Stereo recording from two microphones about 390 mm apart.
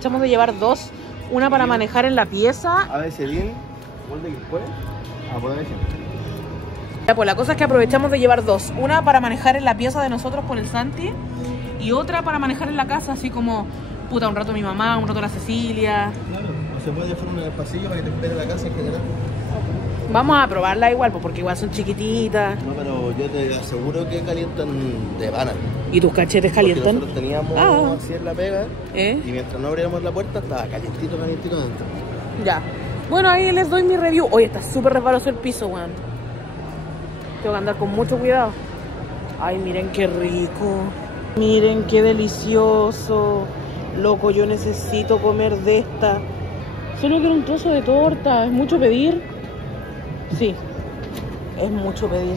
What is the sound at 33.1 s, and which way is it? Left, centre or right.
A man's voice, centre.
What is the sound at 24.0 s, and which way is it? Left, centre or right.
Speech, centre.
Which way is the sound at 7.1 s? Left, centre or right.
Centre.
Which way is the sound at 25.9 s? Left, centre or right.
Right.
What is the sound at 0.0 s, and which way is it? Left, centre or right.
Speech, centre.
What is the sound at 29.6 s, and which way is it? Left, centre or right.
Speech, centre.